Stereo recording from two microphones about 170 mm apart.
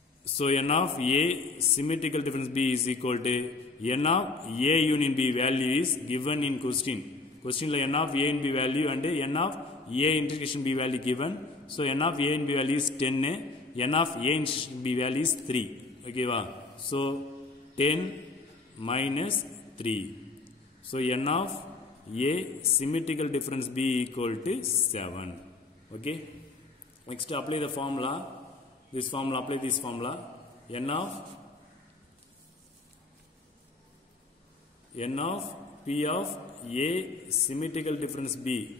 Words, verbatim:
So n of A symmetrical difference B is equal to n of A union B value is given in question. Question la n of A and B value and n of A intersection B value given. So n of A and B value is ten, n of A intersection B value is three. Okay va? So ten minus three. So n of A symmetrical difference B equal to seven. Okay. Next apply the formula. This formula, apply this formula. N of N of P of A symmetrical difference B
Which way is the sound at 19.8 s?
35° left (ahead or behind).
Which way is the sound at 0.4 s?
35° left (ahead or behind).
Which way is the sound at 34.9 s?
40° left (ahead or behind).